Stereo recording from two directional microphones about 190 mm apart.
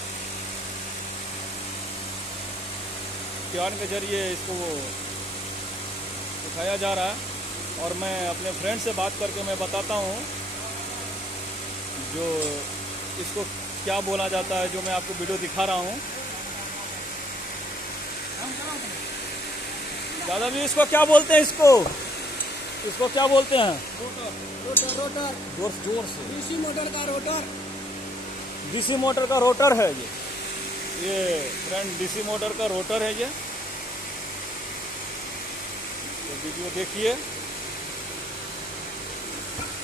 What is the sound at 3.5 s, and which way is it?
Speech, centre (ahead or behind).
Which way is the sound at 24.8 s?
10° left (ahead or behind).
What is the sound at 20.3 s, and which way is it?
A man's voice, centre (ahead or behind).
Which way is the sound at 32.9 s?
Centre (ahead or behind).